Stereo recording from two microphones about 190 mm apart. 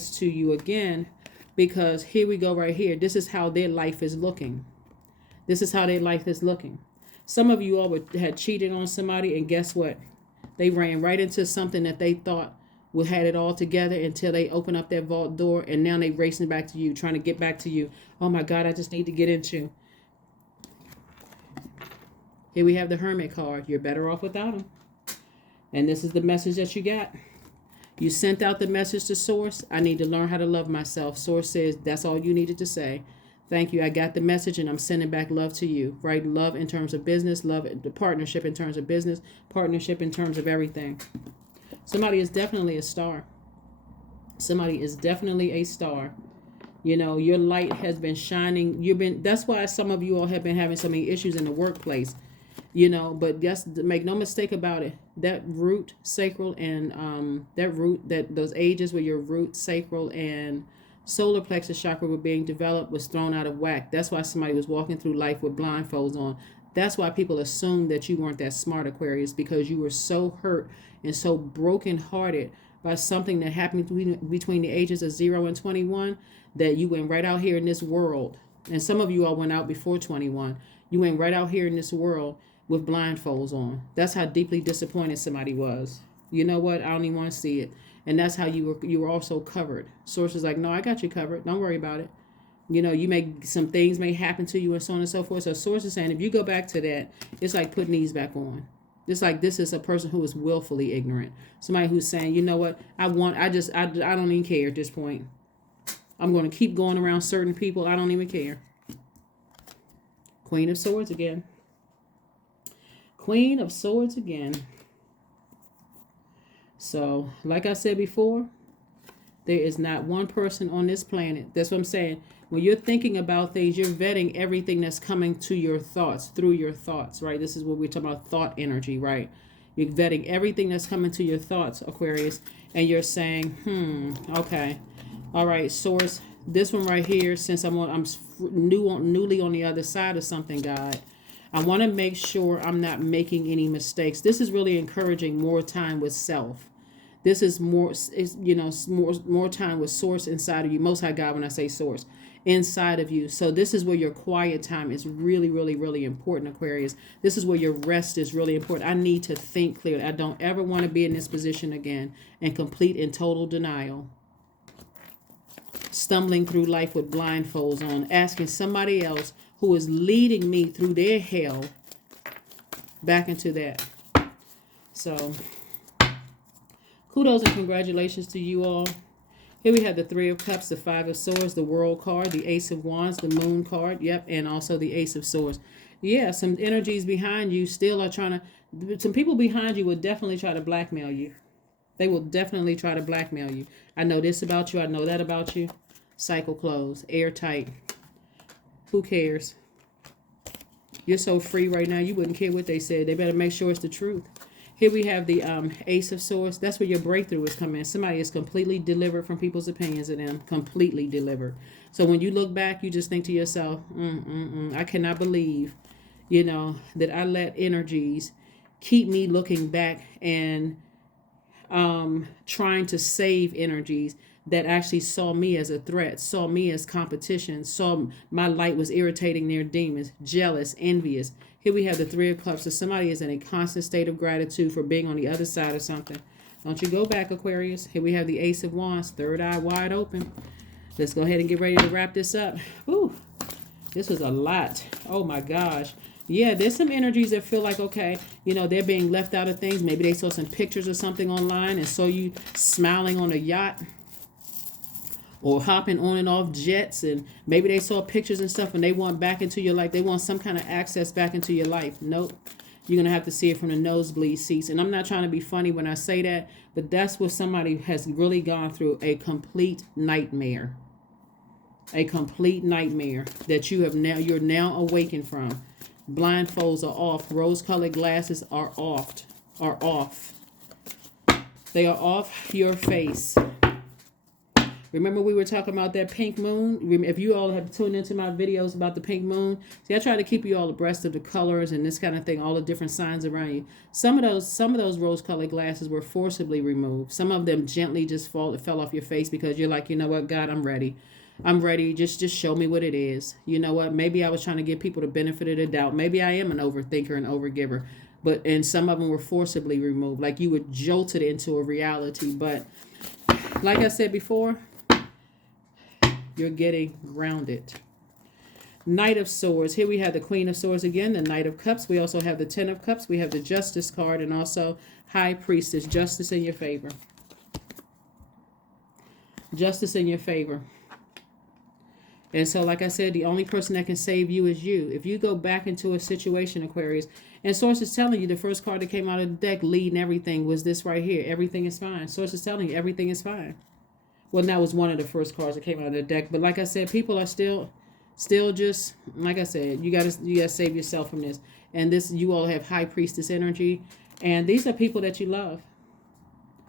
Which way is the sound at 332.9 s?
45° left (ahead or behind).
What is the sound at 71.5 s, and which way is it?
Speech, 45° left (ahead or behind).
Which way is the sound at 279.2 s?
45° left (ahead or behind).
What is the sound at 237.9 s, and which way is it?
Speech, 45° left (ahead or behind).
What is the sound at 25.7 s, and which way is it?
Speech, 40° left (ahead or behind).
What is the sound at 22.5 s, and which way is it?
Speech, 45° left (ahead or behind).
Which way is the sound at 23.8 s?
45° left (ahead or behind).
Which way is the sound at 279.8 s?
45° left (ahead or behind).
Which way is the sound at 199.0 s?
45° left (ahead or behind).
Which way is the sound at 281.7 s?
45° left (ahead or behind).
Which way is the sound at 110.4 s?
45° left (ahead or behind).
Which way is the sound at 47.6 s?
40° left (ahead or behind).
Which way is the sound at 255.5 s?
45° left (ahead or behind).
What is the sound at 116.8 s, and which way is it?
Speech, 40° left (ahead or behind).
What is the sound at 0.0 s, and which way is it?
Speech, 45° left (ahead or behind).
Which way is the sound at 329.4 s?
40° left (ahead or behind).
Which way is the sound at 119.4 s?
40° left (ahead or behind).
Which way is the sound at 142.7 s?
40° left (ahead or behind).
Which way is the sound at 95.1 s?
45° left (ahead or behind).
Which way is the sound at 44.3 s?
40° left (ahead or behind).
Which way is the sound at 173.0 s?
45° left (ahead or behind).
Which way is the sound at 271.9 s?
40° left (ahead or behind).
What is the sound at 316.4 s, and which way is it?
Speech, 50° left (ahead or behind).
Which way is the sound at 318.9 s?
40° left (ahead or behind).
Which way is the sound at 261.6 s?
45° left (ahead or behind).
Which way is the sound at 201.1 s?
45° left (ahead or behind).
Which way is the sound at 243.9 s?
40° left (ahead or behind).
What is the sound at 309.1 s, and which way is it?
Speech, 45° left (ahead or behind).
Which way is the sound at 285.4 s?
45° left (ahead or behind).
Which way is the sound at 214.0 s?
40° left (ahead or behind).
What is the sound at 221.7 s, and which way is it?
Speech, 45° left (ahead or behind).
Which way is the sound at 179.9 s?
40° left (ahead or behind).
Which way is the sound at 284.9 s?
45° left (ahead or behind).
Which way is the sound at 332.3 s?
45° left (ahead or behind).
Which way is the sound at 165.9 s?
40° left (ahead or behind).